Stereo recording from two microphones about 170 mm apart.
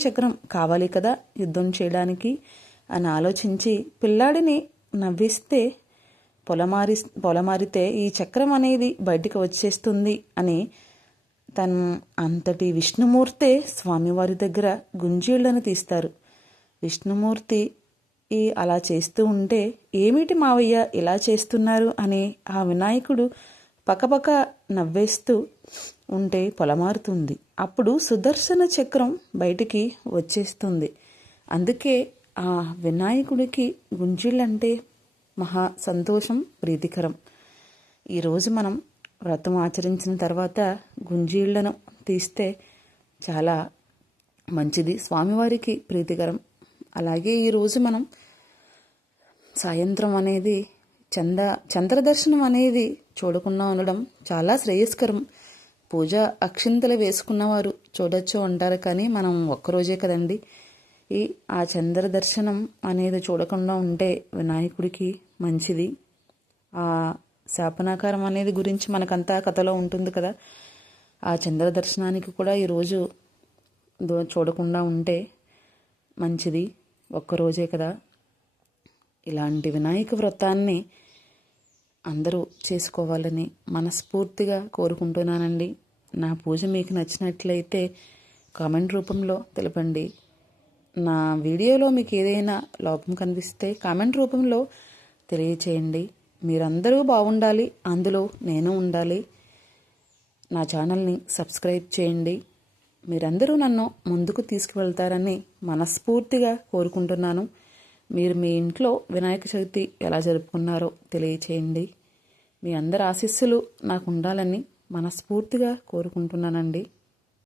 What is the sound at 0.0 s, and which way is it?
A woman's voice, 15° left (ahead or behind).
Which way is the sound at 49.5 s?
15° left (ahead or behind).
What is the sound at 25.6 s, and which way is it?
Speech, 25° left (ahead or behind).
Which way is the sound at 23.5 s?
10° left (ahead or behind).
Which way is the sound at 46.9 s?
15° left (ahead or behind).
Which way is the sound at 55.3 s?
15° left (ahead or behind).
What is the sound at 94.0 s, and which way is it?
Speech, 20° left (ahead or behind).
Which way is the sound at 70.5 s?
10° left (ahead or behind).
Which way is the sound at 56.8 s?
20° left (ahead or behind).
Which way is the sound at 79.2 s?
10° left (ahead or behind).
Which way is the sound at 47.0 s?
15° left (ahead or behind).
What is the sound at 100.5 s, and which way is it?
Speech, 15° left (ahead or behind).